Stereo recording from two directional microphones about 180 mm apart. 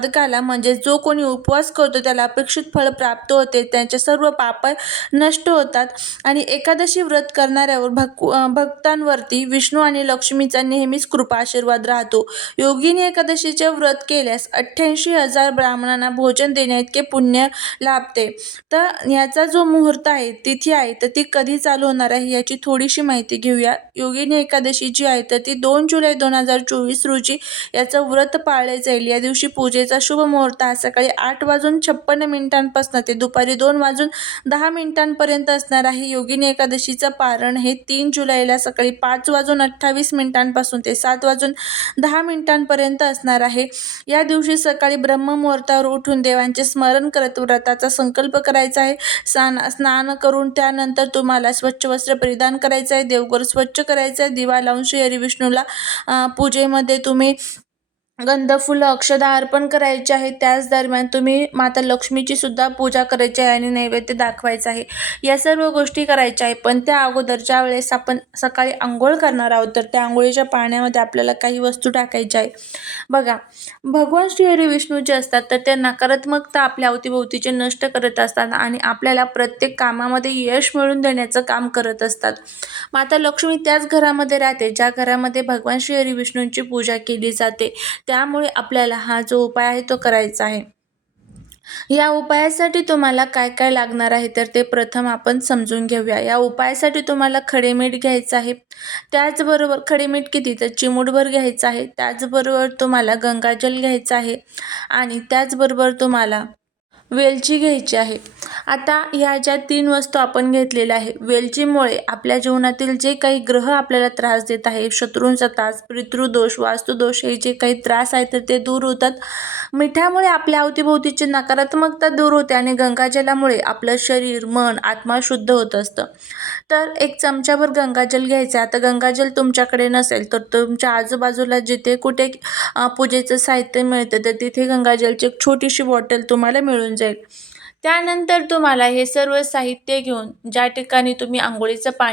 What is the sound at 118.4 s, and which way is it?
A woman's voice, 25° right (ahead or behind).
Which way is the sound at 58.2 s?
15° right (ahead or behind).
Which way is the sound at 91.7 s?
20° right (ahead or behind).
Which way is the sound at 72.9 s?
10° right (ahead or behind).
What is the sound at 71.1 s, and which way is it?
Speech, 30° right (ahead or behind).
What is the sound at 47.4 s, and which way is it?
Speech, 30° right (ahead or behind).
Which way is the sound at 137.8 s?
Centre (ahead or behind).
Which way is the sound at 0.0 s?
30° right (ahead or behind).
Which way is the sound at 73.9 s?
25° right (ahead or behind).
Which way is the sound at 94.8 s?
20° right (ahead or behind).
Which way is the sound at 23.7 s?
30° right (ahead or behind).